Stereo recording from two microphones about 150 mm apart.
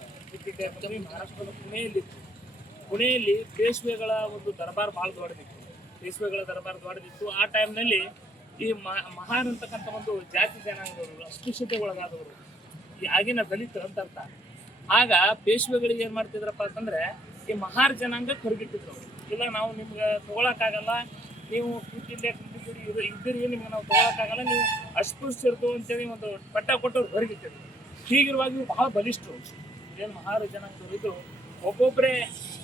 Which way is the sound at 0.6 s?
70° left (ahead or behind).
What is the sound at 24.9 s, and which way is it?
Speech, 15° left (ahead or behind).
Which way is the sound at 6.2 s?
10° left (ahead or behind).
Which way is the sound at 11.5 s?
35° left (ahead or behind).